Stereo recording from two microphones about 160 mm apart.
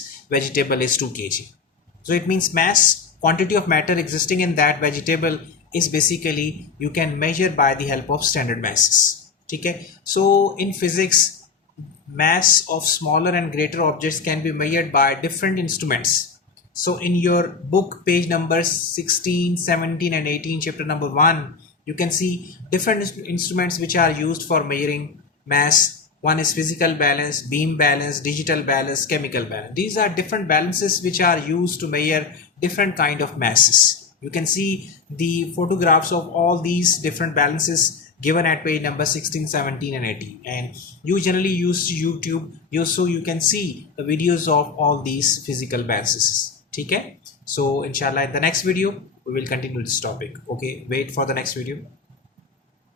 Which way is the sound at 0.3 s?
60° left (ahead or behind).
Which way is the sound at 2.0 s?
60° left (ahead or behind).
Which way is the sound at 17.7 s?
60° left (ahead or behind).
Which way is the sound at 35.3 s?
55° left (ahead or behind).